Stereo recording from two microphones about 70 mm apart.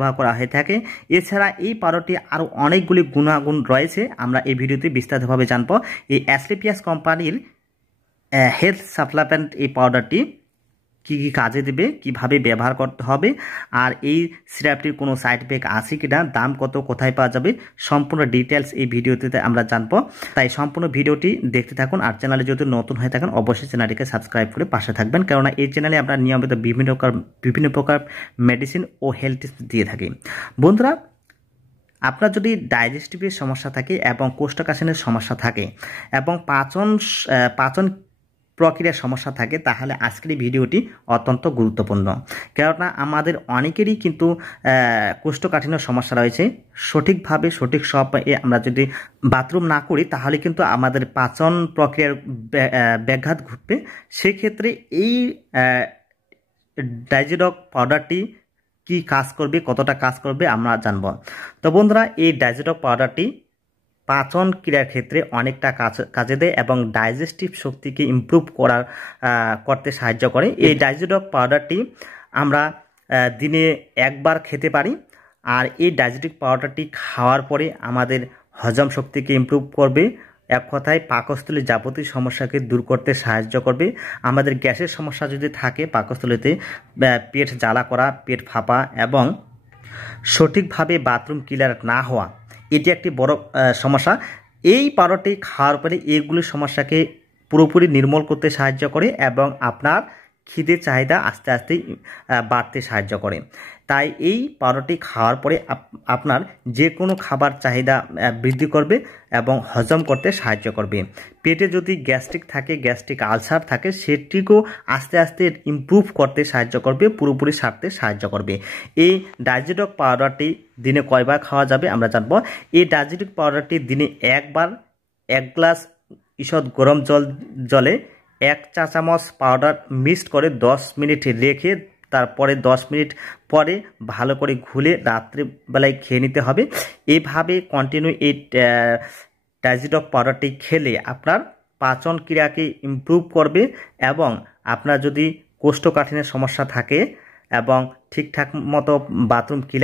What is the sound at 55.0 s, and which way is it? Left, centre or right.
Speech, right.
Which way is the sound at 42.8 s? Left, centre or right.
Right.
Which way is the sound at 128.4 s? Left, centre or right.
Right.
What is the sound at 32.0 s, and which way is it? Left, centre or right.
Speech, right.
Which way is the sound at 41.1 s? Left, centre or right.
Right.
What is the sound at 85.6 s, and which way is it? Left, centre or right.
Speech, right.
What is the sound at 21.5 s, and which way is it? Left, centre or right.
Speech, right.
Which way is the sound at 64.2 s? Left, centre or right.
Right.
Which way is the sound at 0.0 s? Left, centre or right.
Right.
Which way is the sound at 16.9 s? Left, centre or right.
Right.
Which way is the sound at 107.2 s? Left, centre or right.
Right.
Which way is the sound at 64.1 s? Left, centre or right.
Right.